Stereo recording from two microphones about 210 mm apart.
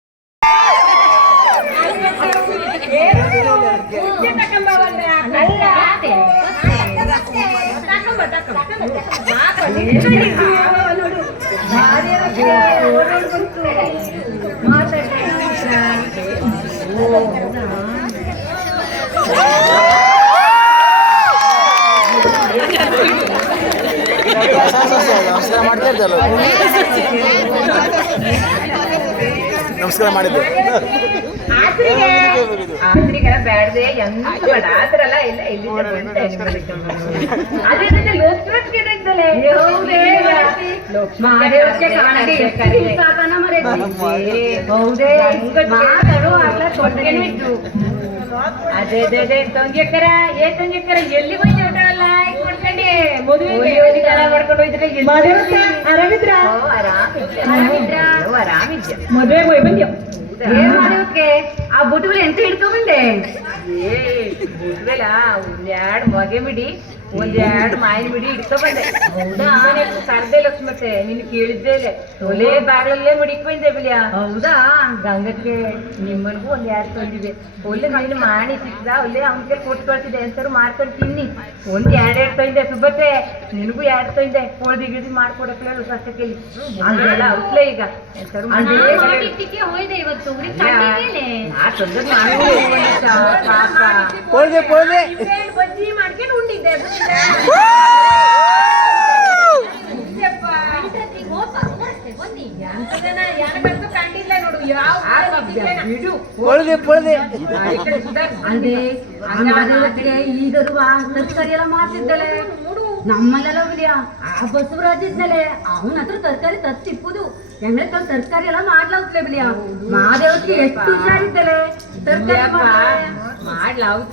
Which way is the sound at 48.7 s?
50° right (ahead or behind).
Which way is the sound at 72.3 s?
55° right (ahead or behind).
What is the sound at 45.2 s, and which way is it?
A woman's voice, 50° right (ahead or behind).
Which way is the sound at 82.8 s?
55° right (ahead or behind).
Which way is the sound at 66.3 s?
60° right (ahead or behind).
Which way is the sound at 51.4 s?
55° right (ahead or behind).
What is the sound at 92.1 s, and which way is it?
Speech, 40° right (ahead or behind).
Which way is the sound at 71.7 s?
40° right (ahead or behind).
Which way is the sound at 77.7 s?
50° right (ahead or behind).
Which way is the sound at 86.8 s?
55° right (ahead or behind).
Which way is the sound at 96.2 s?
60° right (ahead or behind).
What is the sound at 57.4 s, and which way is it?
Speech, 40° right (ahead or behind).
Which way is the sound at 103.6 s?
60° right (ahead or behind).